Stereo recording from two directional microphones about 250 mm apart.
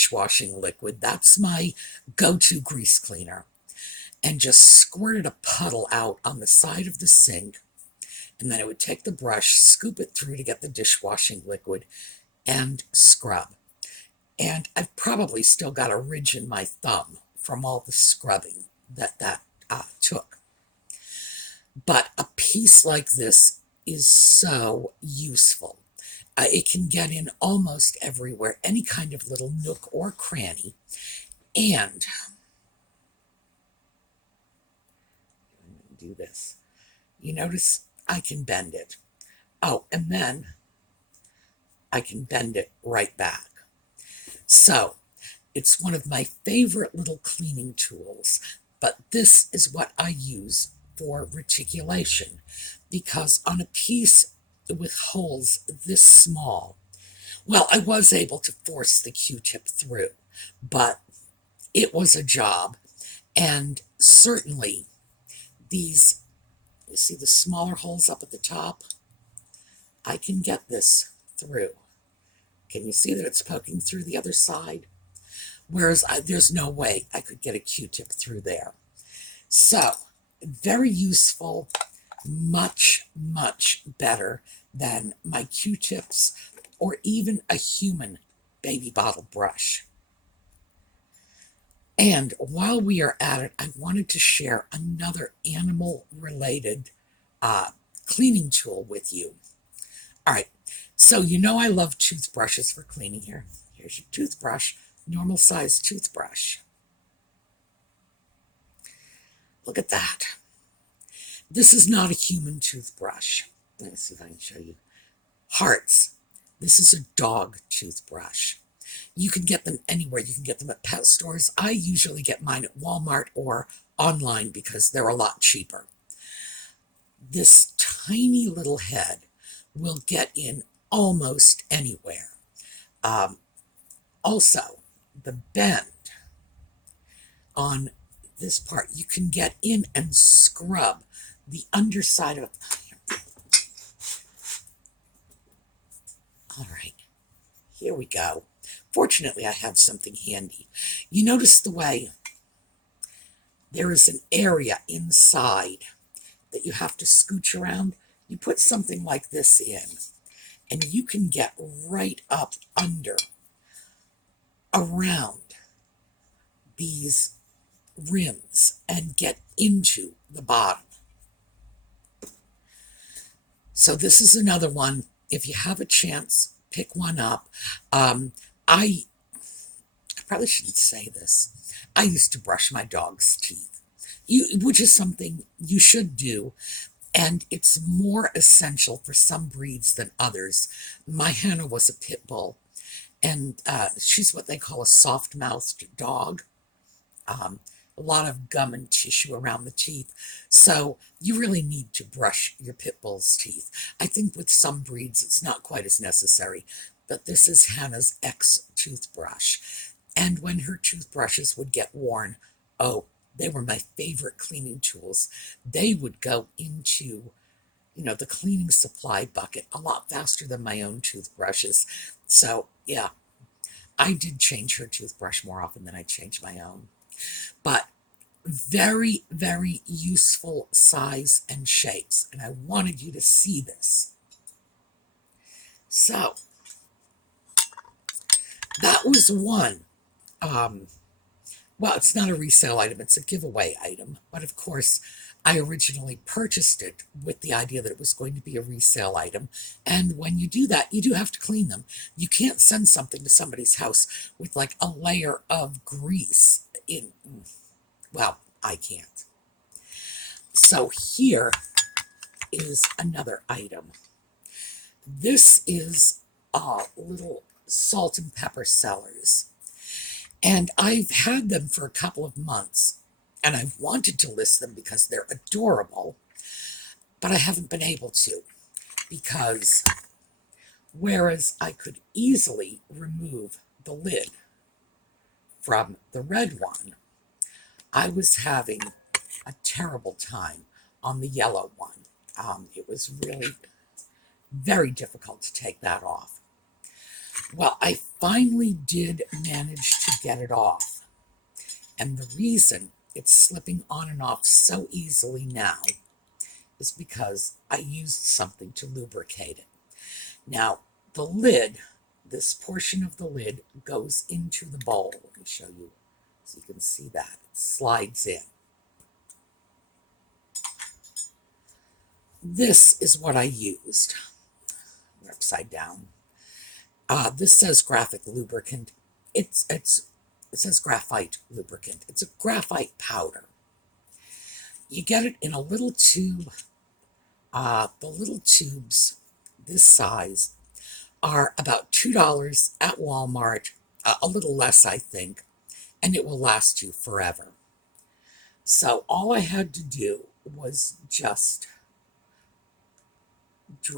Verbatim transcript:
dishwashing liquid. That's my go-to grease cleaner. And just squirted a puddle out on the side of the sink. And then I would take the brush, scoop it through to get the dishwashing liquid, and scrub. And I've probably still got a ridge in my thumb from all the scrubbing that that uh, took. But a piece like this is so useful. Uh, it can get in almost everywhere, any kind of little nook or cranny. And I'm going to do this. You notice I can bend it. Oh, and then I can bend it right back. So it's one of my favorite little cleaning tools, but this is what I use for reticulation, because on a piece with holes this small, well, I was able to force the Q-tip through, but it was a job. And certainly these, you see the smaller holes up at the top? I can get this through. Can you see that it's poking through the other side? Whereas I, there's no way I could get a Q-tip through there. So, very useful, much, much better than my Q-tips or even a human baby bottle brush. And while we are at it, I wanted to share another animal-related uh, cleaning tool with you. All right, so you know I love toothbrushes for cleaning here. Here's your toothbrush, normal size toothbrush. Look at that. This is not a human toothbrush. Let me see if I can show you. Hearts. This is a dog toothbrush. You can get them anywhere. You can get them at pet stores. I usually get mine at Walmart or online because they're a lot cheaper. This tiny little head will get in almost anywhere. Um, also, the bend on this part, you can get in and scrub the underside of it. All right, here we go. Fortunately, I have something handy. You notice the way there is an area inside that you have to scooch around. You put something like this in, and you can get right up under, around these rims and get into the bottom. So this is another one. If you have a chance, pick one up. Um, I, I probably shouldn't say this. I used to brush my dog's teeth, you, which is something you should do. And it's more essential for some breeds than others. My Hannah was a pit bull, and uh, she's what they call a soft-mouthed dog. um, a lot of gum and tissue around the teeth. So you really need to brush your pit bull's teeth. I think with some breeds it's not quite as necessary, but this is Hannah's X toothbrush. And when her toothbrushes would get worn, oh, they were my favorite cleaning tools. They would go into, you know, the cleaning supply bucket a lot faster than my own toothbrushes. So, yeah, I did change her toothbrush more often than I changed my own. But very, very useful size and shapes. And I wanted you to see this. So, that was one. Um, well, it's not a resale item. It's a giveaway item. But, of course, I originally purchased it with the idea that it was going to be a resale item. And when you do that, you do have to clean them. You can't send something to somebody's house with like a layer of grease in. Well, I can't. So here is another item. This is uh, little salt and pepper cellars. And I've had them for a couple of months. And I've wanted to list them because they're adorable, but I haven't been able to, because whereas I could easily remove the lid from the red one, I was having a terrible time on the yellow one. Um, it was really very difficult to take that off. Well, I finally did manage to get it off, and the reason it's slipping on and off so easily now is because I used something to lubricate it. Now, the lid, this portion of the lid goes into the bowl. Let me show you so you can see that. It slides in. This is what I used. They're upside down. Uh, this says graphic lubricant. It's, it's, It says graphite lubricant. It's a graphite powder. You get it in a little tube. Uh, the little tubes, this size, are about two dollars at Walmart, uh, a little less, I think, and it will last you forever. So all I had to do was just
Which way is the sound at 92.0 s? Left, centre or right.
Left.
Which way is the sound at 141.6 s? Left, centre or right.
Left.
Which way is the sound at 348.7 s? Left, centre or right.
Left.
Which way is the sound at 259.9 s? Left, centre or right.
Left.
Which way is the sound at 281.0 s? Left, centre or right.
Left.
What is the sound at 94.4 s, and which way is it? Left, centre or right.
Speech, left.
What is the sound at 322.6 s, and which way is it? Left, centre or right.
Speech, left.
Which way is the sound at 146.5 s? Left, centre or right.
Left.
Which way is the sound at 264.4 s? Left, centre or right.
Left.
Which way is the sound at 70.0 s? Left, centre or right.
Left.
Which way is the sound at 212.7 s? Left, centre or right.
Left.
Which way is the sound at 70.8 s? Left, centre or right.
Left.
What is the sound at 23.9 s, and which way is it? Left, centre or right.
Speech, left.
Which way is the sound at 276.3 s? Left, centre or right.
Left.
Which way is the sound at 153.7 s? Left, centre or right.
Left.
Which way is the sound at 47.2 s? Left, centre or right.
Left.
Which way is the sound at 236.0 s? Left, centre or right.
Left.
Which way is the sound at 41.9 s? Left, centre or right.
Left.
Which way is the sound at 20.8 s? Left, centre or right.
Left.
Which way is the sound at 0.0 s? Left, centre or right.
Left.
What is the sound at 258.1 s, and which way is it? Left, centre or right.
Speech, left.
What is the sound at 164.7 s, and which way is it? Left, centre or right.
Speech, left.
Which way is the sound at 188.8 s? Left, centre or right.
Left.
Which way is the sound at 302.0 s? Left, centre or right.
Left.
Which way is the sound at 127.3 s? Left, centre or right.
Left.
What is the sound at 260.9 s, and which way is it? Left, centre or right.
Speech, left.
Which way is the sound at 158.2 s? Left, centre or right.
Left.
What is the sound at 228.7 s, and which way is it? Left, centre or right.
Speech, left.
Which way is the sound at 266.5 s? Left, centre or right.
Left.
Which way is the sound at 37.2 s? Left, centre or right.
Left.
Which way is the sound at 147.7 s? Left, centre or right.
Left.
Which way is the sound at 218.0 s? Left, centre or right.
Left.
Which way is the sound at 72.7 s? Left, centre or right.
Left.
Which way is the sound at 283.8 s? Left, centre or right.
Left.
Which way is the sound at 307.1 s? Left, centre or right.
Left.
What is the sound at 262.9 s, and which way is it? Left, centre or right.
Speech, left.